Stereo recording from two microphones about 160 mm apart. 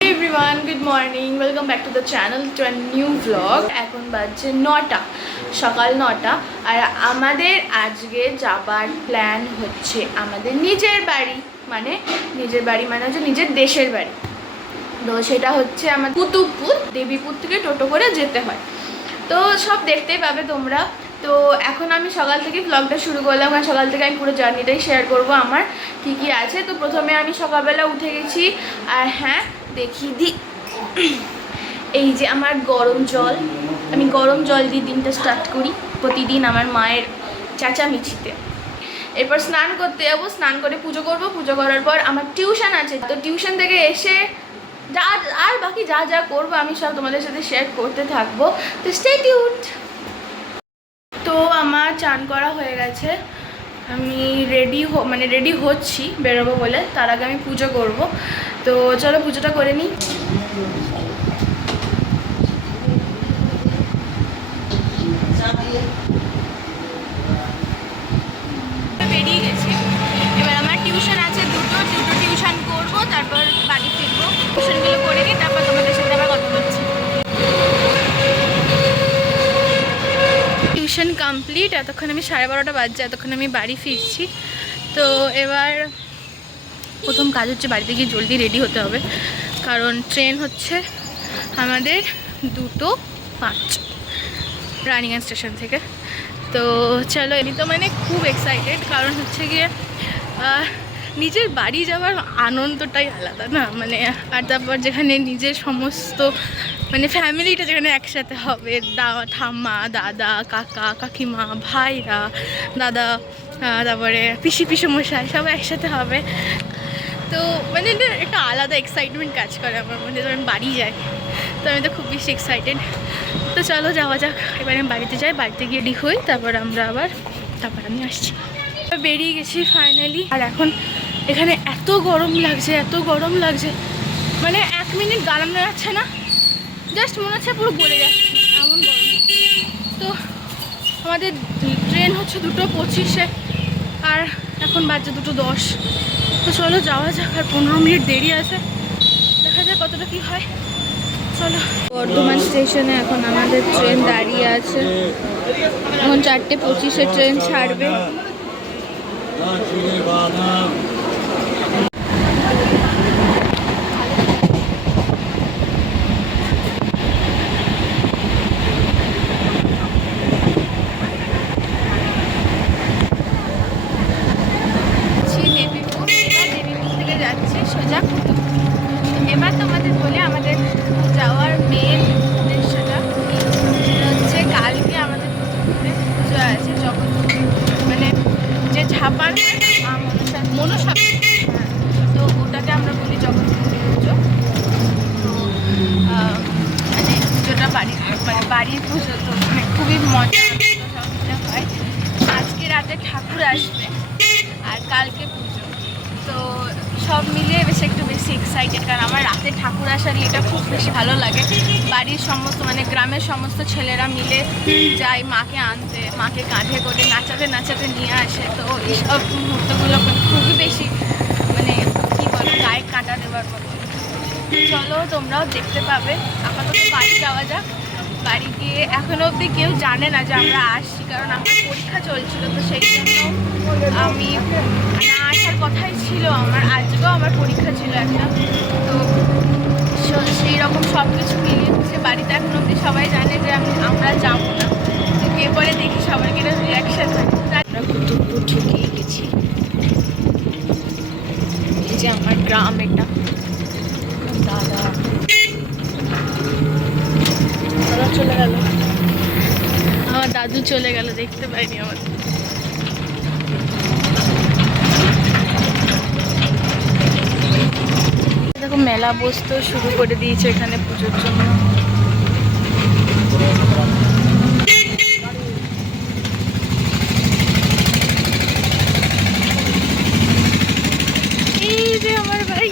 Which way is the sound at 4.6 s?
Centre (ahead or behind).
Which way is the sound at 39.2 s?
Centre (ahead or behind).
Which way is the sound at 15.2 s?
10° right (ahead or behind).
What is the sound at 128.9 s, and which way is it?
Speech, centre (ahead or behind).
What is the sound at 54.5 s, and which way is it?
A woman's voice, centre (ahead or behind).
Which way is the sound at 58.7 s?
5° right (ahead or behind).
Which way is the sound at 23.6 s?
5° right (ahead or behind).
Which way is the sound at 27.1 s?
5° right (ahead or behind).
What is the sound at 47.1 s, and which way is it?
A woman's voice, 5° right (ahead or behind).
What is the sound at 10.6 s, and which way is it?
A woman's voice, 5° right (ahead or behind).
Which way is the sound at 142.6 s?
Centre (ahead or behind).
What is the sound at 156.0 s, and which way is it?
Speech, 30° right (ahead or behind).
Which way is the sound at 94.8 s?
Centre (ahead or behind).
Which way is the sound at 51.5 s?
Centre (ahead or behind).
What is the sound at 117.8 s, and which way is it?
A woman's voice, 5° left (ahead or behind).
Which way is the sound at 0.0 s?
5° right (ahead or behind).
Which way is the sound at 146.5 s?
Centre (ahead or behind).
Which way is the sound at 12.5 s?
10° right (ahead or behind).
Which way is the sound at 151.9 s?
15° right (ahead or behind).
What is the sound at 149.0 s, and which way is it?
Vehicle, 90° right.